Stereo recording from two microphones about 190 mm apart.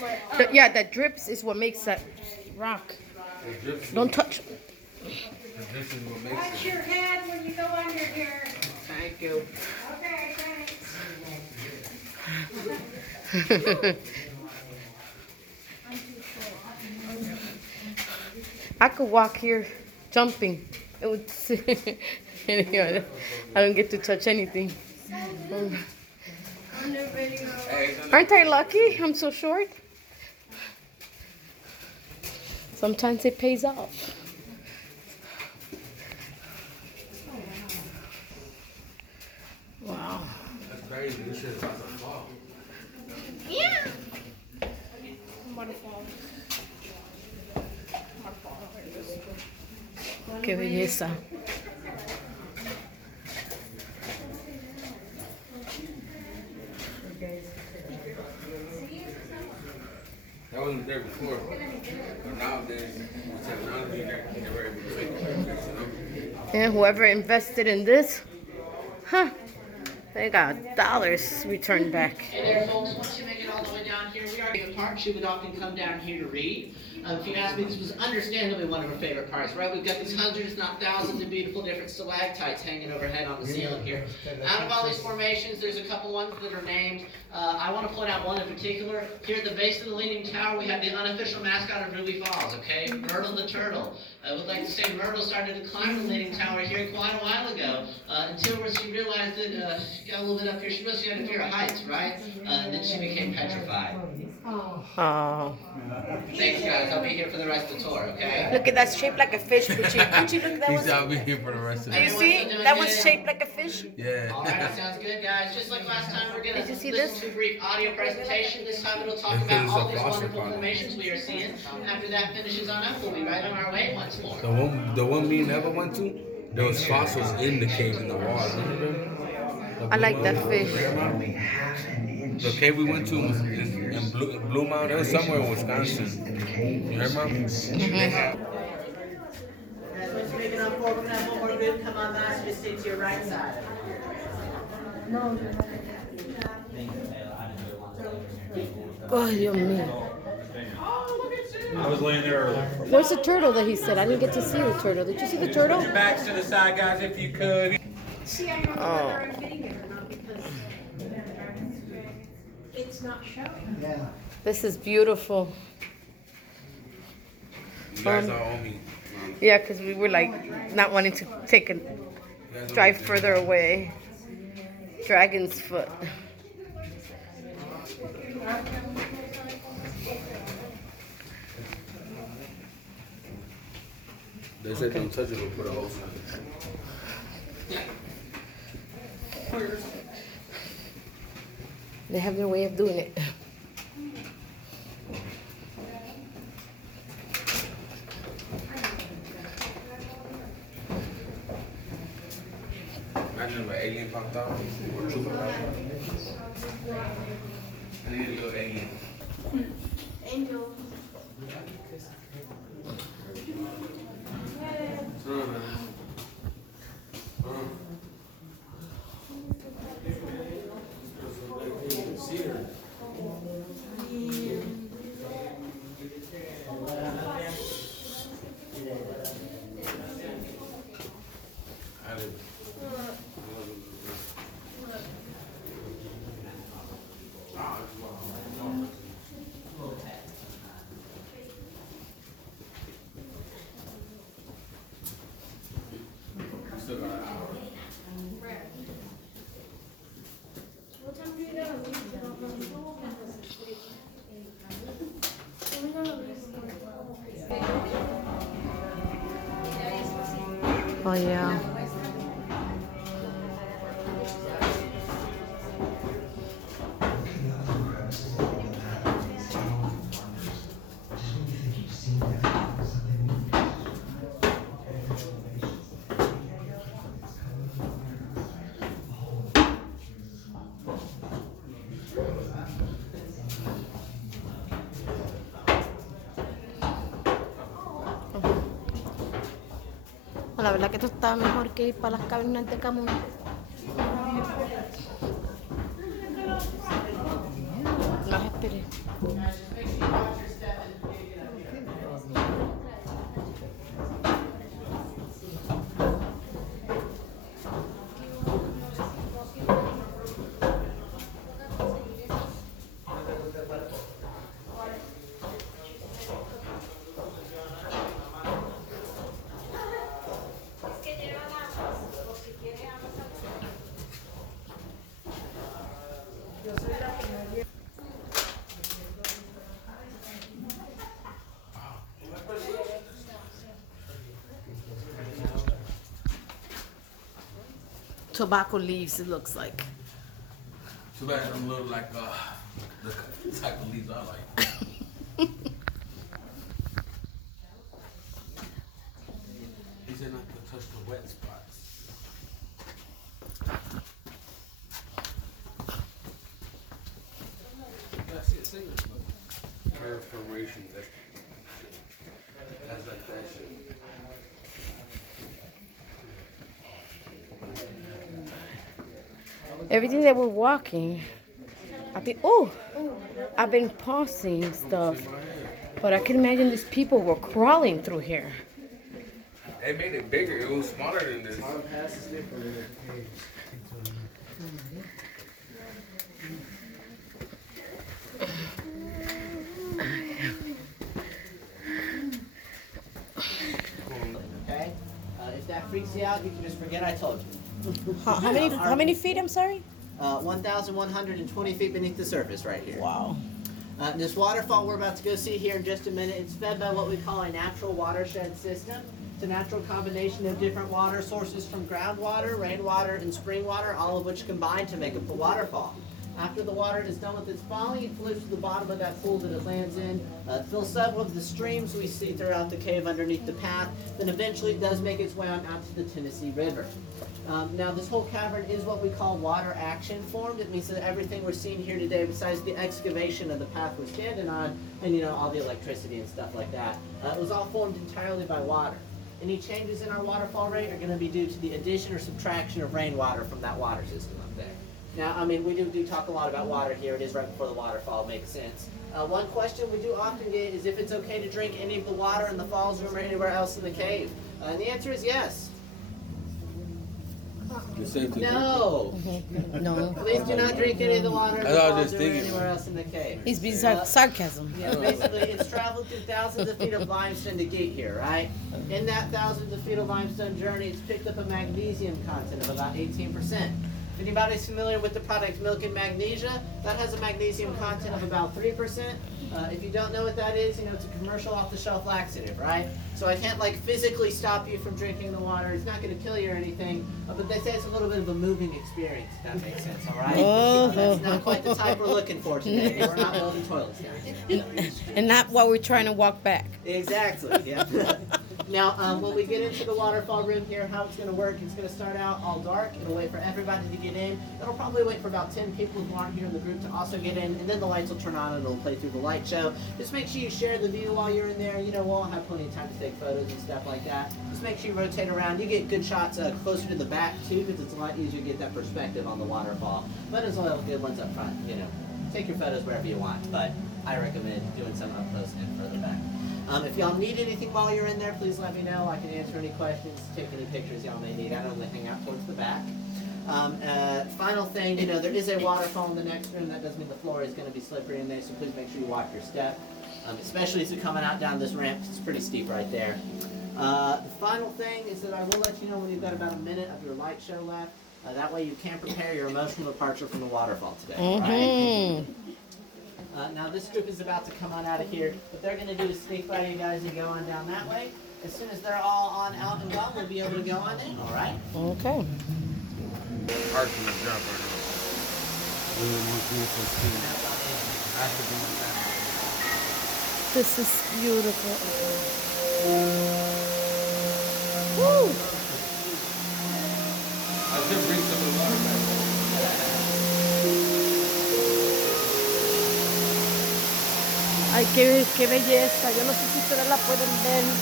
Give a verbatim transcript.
The, yeah, that drips is what makes that rock. Don't touch. This is what makes Watch it. your head when you go under here. Thank you. Okay, thanks. I could walk here jumping. It would. Anyway, I don't get to touch anything. Aren't I lucky? I'm so short. Sometimes it pays off. Wow. That's crazy. This shit is about to fall. Yeah. I'm about to fall. Qué belleza. That wasn't there before, but nowadays, with technology, they're able to make it, you know? And whoever invested in this, huh? They got dollars returned back. Hey there, folks. Once you make it all the way down here, we are a park. She would often come down here to read. Uh, if you ask me, this was understandably one of her favorite parts, right? We've got these hundreds, not thousands, of beautiful different stalactites hanging overhead on the ceiling here. Out of all these formations, there's a couple ones that are named. Uh, I want to point out one in particular. Here at the base of the Leaning Tower, we have the unofficial mascot of Ruby Falls, okay? Myrtle the turtle. I would like to say Myrtle started to climb the Leaning Tower here quite a while ago, uh, until when she realized that, uh, she got a little bit up here, she realized she had a fear of heights, right? Uh, and then she became petrified. Oh. Thanks, guys. I'll be here for the rest of the tour, okay? Look at that, shaped like a fish. Pucci, Pucci, look at that. He said I'll be here for the rest of the tour. Do you see? That one's shaped like a fish. Yeah. All right, sounds good, guys. Just like last time, we're going to listen this? to a brief audio presentation. This time it'll talk about all these wonderful formations we are seeing. After that finishes on up, we'll be right on our way once more. The one, the one we never went to, there was fossils in the cave in the wall. I like that fish. The cave we went to was in, in Blue, Blue Mountain. It was somewhere in Wisconsin. You heard, Mom? Mm-hmm. Let's make it on forward. We're going to have one more group come on back. So just stay to your right side. No. Oh, Dios mío. I was laying there earlier. Where's the turtle that he said? I didn't get to see the turtle. Did you see the turtle? Backs to the side, guys, if you could. Oh. It's not showing. Yeah. This is beautiful. You guys um, all owe me. Yeah, because we were like not wanting to take a drive further away. Dragon's Foot. They said don't touch it, but put a hole in it. They have their way of doing it. Imagine if an alien popped out or a trooper popped out. I need a little alien. Angel. Still got an hour. What time do you go? Oh yeah. La verdad que esto está mejor que ir para las cavernas de Camus. Las esperé. Tobacco leaves, it looks like. Too bad it don't look like uh, the type of leaves I like. He said not to touch the wet spots. That's it, see it. Perforation. That's like that shit. Everything that we're walking, I've been, oh, I've been pausing stuff, but I can imagine these people were crawling through here. They made it bigger. It was smaller than this. Okay, uh, if that freaks you out, you can just forget I told you. How, how many how many feet, I'm sorry? Uh, one thousand one hundred twenty feet beneath the surface right here. Wow. Uh, this waterfall we're about to go see here in just a minute, it's fed by what we call a natural watershed system. It's a natural combination of different water sources from groundwater, rainwater, and spring water, all of which combine to make up the waterfall. After the water is done with its falling, it flows to the bottom of that pool that it lands in, uh, fills several of the streams we see throughout the cave underneath the path, then eventually it does make its way on out to the Tennessee River. Um, now this whole cavern is what we call water action formed. It means that everything we're seeing here today, besides the excavation of the path we're standing on, and you know, all the electricity and stuff like that, uh, it was all formed entirely by water. Any changes in our waterfall rate are going to be due to the addition or subtraction of rainwater from that water system up there. Now, I mean, we do, do talk a lot about water here. It is right before the waterfall, makes sense. Uh, one question we do often get is if it's okay to drink any of the water in the falls room or anywhere else in the cave. Uh, and the answer is yes. No. No. Please do not drink any of the water in the falls room or anywhere else in the cave. He's being uh, sarcasm. Yeah, basically, it's traveled through thousands of feet of limestone to get here, right? In that thousands of feet of limestone journey, it's picked up a magnesium content of about eighteen percent. If anybody's familiar with the product milk and magnesia, that has a magnesium content of about three percent. Uh, if you don't know what that is, you know, it's a commercial off-the-shelf laxative, right? So I can't, like, physically stop you from drinking the water. It's not going to kill you or anything, uh, but they say it's a little bit of a moving experience, if that makes sense, all right? Oh. That's not quite the type we're looking for today. We're not building toilets down here. And not while we're trying to walk back. Exactly, yeah. Now, um, when we get into the waterfall room here, how it's going to work, it's going to start out all dark. It'll wait for everybody to get in. It'll probably wait for about ten people who aren't here in the group to also get in, and then the lights will turn on and it'll play through the light show. Just make sure you share the view while you're in there. You know, we'll have plenty of time to take photos and stuff like that. Just make sure you rotate around. You get good shots uh, closer to the back, too, because it's a lot easier to get that perspective on the waterfall. But as well as good ones up front, you know. Take your photos wherever you want, but I recommend doing some up close and further back. Um, if y'all need anything while you're in there, please let me know. I can answer any questions, take any pictures y'all may need. I normally hang out towards the back. Um, uh, final thing, you know, there is a waterfall in the next room. That does mean the floor is going to be slippery in there, so please make sure you watch your step, um, especially as you're coming out down this ramp. It's pretty steep right there. Uh, the final thing is that I will let you know when you've got about a minute of your light show left. Uh, that way you can prepare your emotional departure from the waterfall today. Mm-hmm. Right? Uh, now this group is about to come on out of here. What they're going to do is sneak by you guys and go on down that way. As soon as they're all on out and gone, we'll be able to go on in, all right? Okay. Hard to jump right now. This is beautiful. Woo! I should bring some of the water back. Ay, qué, qué belleza. Yo no sé si ustedes la pueden ver.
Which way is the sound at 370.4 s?
15° left (ahead or behind).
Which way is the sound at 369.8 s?
30° left (ahead or behind).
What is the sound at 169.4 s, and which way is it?
Speech, 10° left (ahead or behind).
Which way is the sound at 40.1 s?
10° left (ahead or behind).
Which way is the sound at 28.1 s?
15° left (ahead or behind).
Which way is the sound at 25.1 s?
20° left (ahead or behind).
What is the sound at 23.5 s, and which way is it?
Speech, 20° left (ahead or behind).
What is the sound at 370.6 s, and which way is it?
A woman's voice, 25° left (ahead or behind).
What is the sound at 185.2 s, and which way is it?
Speech, 15° left (ahead or behind).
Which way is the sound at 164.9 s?
30° left (ahead or behind).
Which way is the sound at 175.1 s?
15° left (ahead or behind).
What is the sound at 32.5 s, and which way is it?
Speech, 25° left (ahead or behind).